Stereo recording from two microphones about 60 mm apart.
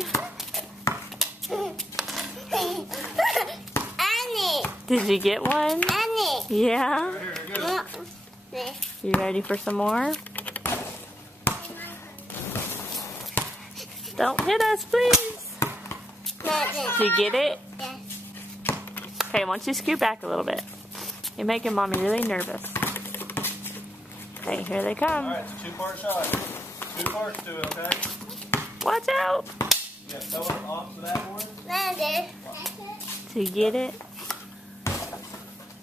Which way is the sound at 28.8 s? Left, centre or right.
Centre.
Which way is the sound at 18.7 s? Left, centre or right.
Left.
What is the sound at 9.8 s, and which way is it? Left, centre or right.
Speech, centre.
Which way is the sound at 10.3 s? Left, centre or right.
Left.